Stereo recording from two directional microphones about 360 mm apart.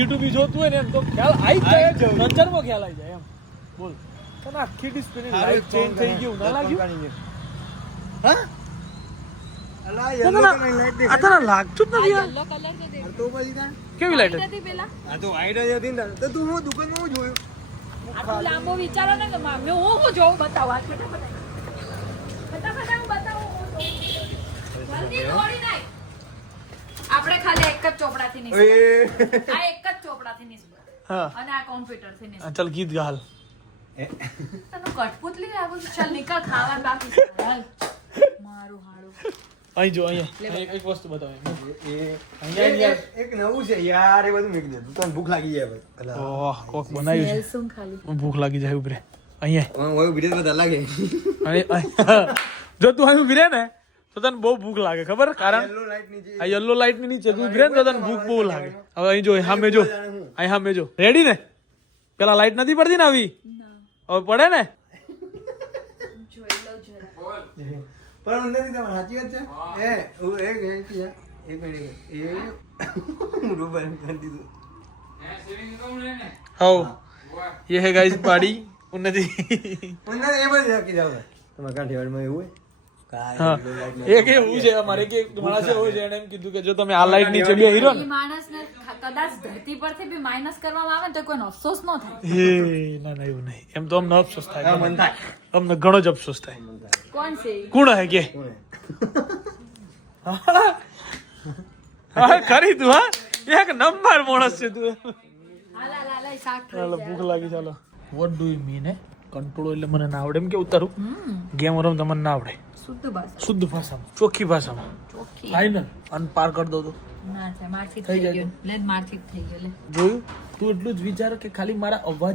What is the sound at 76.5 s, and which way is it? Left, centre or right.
A man's voice, centre.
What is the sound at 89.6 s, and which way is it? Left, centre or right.
A woman's voice, centre.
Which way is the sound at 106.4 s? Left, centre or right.
Centre.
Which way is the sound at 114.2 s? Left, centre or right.
Centre.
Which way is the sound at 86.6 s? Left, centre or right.
Right.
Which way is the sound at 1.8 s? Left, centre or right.
Right.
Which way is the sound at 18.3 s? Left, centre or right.
Centre.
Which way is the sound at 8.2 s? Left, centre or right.
Right.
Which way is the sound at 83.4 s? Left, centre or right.
Centre.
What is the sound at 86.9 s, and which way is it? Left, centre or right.
A woman's voice, centre.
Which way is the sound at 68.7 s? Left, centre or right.
Centre.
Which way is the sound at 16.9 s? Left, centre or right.
Right.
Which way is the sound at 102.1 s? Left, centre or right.
Centre.